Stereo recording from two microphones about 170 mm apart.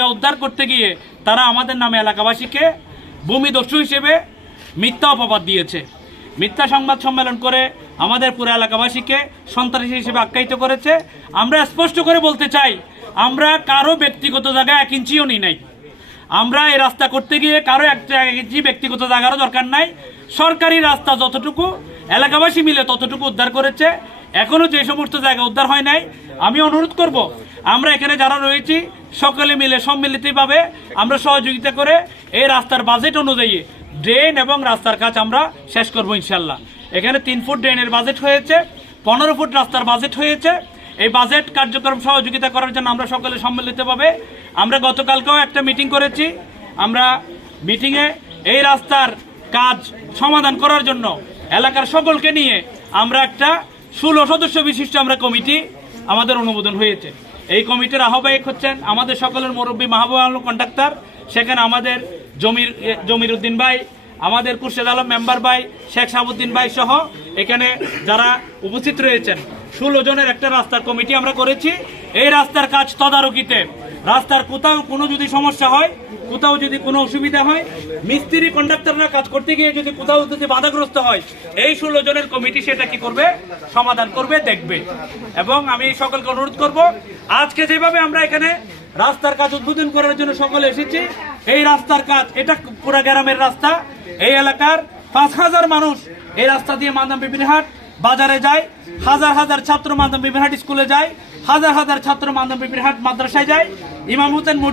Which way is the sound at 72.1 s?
5° right (ahead or behind).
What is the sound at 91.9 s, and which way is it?
A man's voice, 30° left (ahead or behind).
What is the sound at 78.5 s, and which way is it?
Speech, 35° left (ahead or behind).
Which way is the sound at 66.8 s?
20° right (ahead or behind).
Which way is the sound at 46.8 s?
Centre (ahead or behind).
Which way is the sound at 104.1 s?
25° right (ahead or behind).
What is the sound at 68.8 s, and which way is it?
A man's voice, 50° right (ahead or behind).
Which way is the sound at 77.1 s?
65° left (ahead or behind).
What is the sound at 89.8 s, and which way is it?
A man's voice, 65° left (ahead or behind).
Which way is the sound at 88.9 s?
25° left (ahead or behind).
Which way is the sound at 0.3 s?
5° right (ahead or behind).